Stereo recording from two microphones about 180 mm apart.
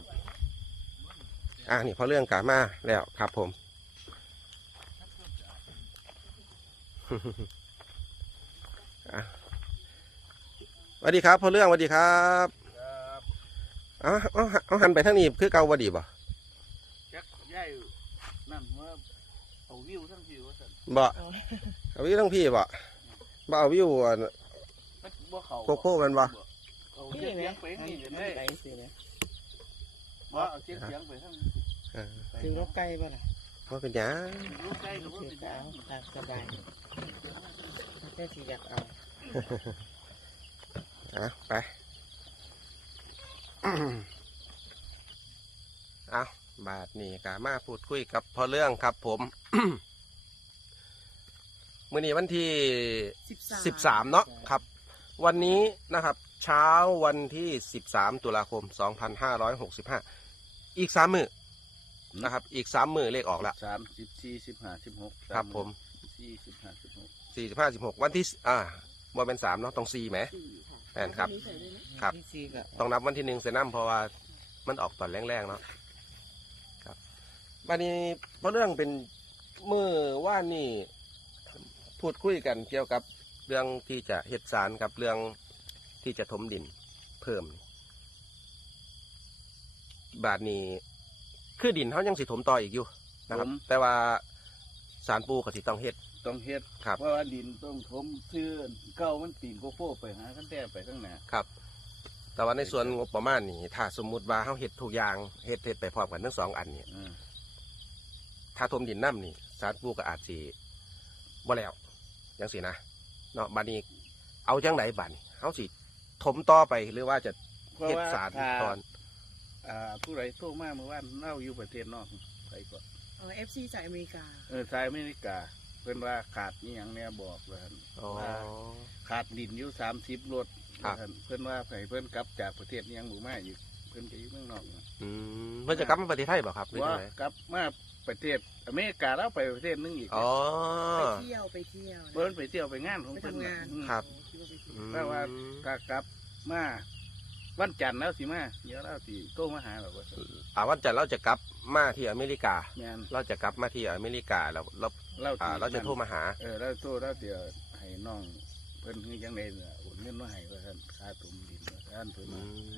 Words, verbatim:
อ่านี่พอเรื่องกามาแล้วครับผมสวัสดีครับพอเรื่องสวัสดีครับเอาเอาเอาหันไปทางนี้คือเกาบดีบ่จักย่ายนั่นว่าเอาวิวทั้งพี่ว่าสั่นบ่เอาวิวทั้งพี่บ่บ่เอาวิวโคโค่มันบ่เอาเสียงไปนี่ได้บ่เอาเสียงเสียงไปทั้งถึงรถไกลบ่ล่ะว่าเป็นยังรถไกลก็บ่เป็นยังตามสบายแค่สิอยากเอาอ่ะไปเอาบาทนี่กามาพูดคุยกับพอเรื่องครับผมมื้อนี้วันที่สิบสามเนาะครับวันนี้นะครับเช้าวันที่สิบสามตุลาคมสองพันห้าร้อยหกสิบห้าอีกสามมื้อนะครับอีกสามมื้อเลขออกแล้วสามสิบสี่สิบห้าสิบหกครับผมสี่สิบห้าสิบหกสี่สิบห้าสิบหกวันที่อ่าว่าเป็นสามเนาะต้องสี่ไหมแอนครับครับต้องนับวันที่หนึ่งเซนัมเพราะว่ามันออกตอนแรงๆเนาะครับวันนี้เพราะเรื่องเป็นเมื่อว่านี่พูดคุยกันเกี่ยวกับเรื่องที่จะเฮ็ดสารกับเรื่องที่จะถมดินเพิ่มบาทนี้คือดินเขายังสิถมต่ออีกอยู่นะครับแต่ว่าสารปูก็สิต้องเฮ็ดต้องเฮ็ดเพราะว่าดินต้องถมเพื่อเก้ามันปีนโคโค่ไปหาขั้นแท้ไปข้างหน้าครับแต่ว่าในส่วนงบประมาณนี่ถ้าสมมุติว่าเขาเฮ็ดทุกอย่างเฮ็ดเฮ็ดไปพร้อมกันทั้งสองอันนี่ถ้าถมดินน้ำนี่สารปูก็อาจสิบ่แล้วยังสินะเนาะบาดนี้เอาจังไหนบาดนี้เขาสิถมต่อไปหรือว่าจะเฮ็ดสารตอนอ่าผู้ใดโทรมาเมื่อวานเล่าอยู่ประเทศนอกไปก่อนเออ เอฟ ซี จากอเมริกาเออจากอเมริกาเป็นว่าขาดนี่อย่างเนี้ยบอกเลยว่าขาดดินอยู่สามสิบรถเพื่อนว่าใส่เพื่อนกลับจากประเทศนี้ยังหมู่แม่อยู่เพื่อนไปอยู่เมืองนอกอืมเพื่อนจะกลับมาประเทศไทยเปล่าครับว่ากลับมาประเทศอเมริกาแล้วไปประเทศนึงอีกอ๋อไปเที่ยวไปเที่ยวเพื่อนไปเที่ยวไปงานของเพื่อนครับแปลว่าถ้ากลับมาวันจันทร์แล้วสิมาเยอะแล้วสิโตมาหาแบบว่าอ่าวันจันทร์เราจะกลับมาที่อเมริกาเราจะกลับมาที่อเมริกาแล้วเราอ่าเราจะโทรมาหาเออเราโทรแล้วเดี๋ยวให้น้องเพิ่นยังไงเนี่ยโอนเงินมาให้เพื่อนค่าตุ้มดินเพื่อนเพิ่น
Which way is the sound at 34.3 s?
15° left (ahead or behind).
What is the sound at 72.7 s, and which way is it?
Speech, 5° left (ahead or behind).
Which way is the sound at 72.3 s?
55° right (ahead or behind).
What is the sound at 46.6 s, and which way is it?
Speech, centre (ahead or behind).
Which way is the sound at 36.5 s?
15° left (ahead or behind).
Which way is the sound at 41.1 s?
20° right (ahead or behind).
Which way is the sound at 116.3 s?
Centre (ahead or behind).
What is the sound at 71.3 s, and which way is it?
Speech, 75° right (ahead or behind).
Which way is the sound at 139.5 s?
5° left (ahead or behind).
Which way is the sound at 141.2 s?
70° right (ahead or behind).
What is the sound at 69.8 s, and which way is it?
Speech, centre (ahead or behind).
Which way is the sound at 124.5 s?
Centre (ahead or behind).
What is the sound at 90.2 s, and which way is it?
Speech, 5° left (ahead or behind).